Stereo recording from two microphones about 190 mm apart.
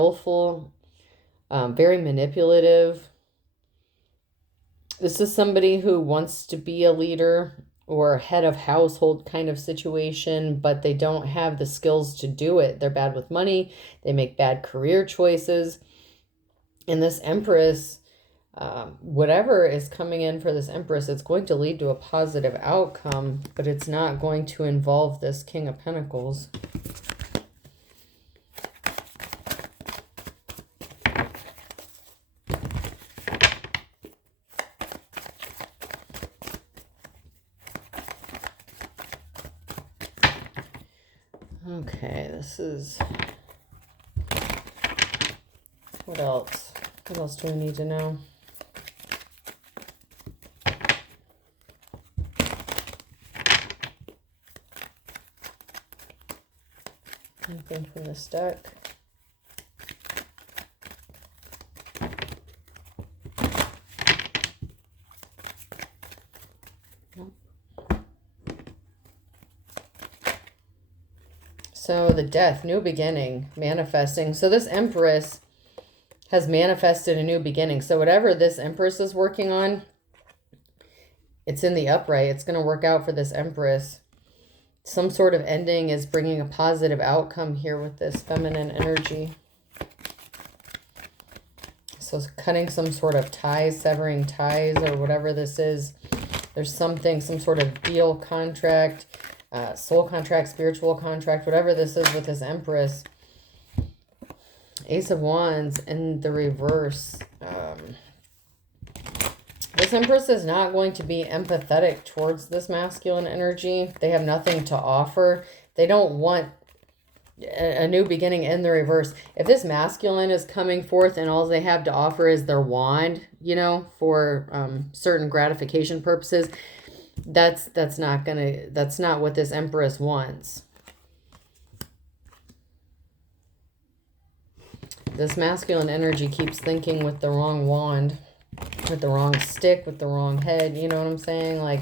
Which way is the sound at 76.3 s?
40° right (ahead or behind).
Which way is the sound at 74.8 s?
35° right (ahead or behind).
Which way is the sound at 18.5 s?
35° right (ahead or behind).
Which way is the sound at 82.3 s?
55° right (ahead or behind).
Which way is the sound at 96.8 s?
40° right (ahead or behind).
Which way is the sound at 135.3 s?
45° right (ahead or behind).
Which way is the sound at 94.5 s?
55° right (ahead or behind).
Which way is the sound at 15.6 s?
30° right (ahead or behind).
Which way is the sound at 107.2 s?
40° right (ahead or behind).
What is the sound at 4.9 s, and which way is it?
Speech, 35° right (ahead or behind).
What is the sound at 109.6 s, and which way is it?
Speech, 40° right (ahead or behind).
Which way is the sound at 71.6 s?
35° right (ahead or behind).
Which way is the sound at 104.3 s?
40° right (ahead or behind).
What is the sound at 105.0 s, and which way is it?
Speech, 40° right (ahead or behind).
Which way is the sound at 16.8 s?
35° right (ahead or behind).